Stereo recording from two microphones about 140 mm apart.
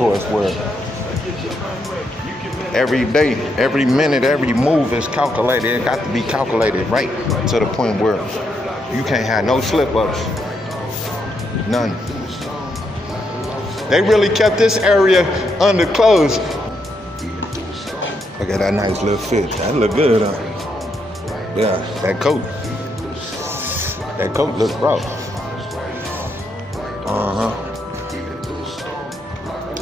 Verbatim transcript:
choice where every day, every minute, every move is calculated. It got to be calculated right to the point where you can't have no slip-ups. None. They really kept this area under closed. Look at that nice little fit. That look good, huh? Yeah, that coat. That coat looks rough. Uh-huh.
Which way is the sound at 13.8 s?
Centre (ahead or behind).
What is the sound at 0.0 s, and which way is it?
Speech, centre (ahead or behind).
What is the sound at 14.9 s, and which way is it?
A man's voice, 5° right (ahead or behind).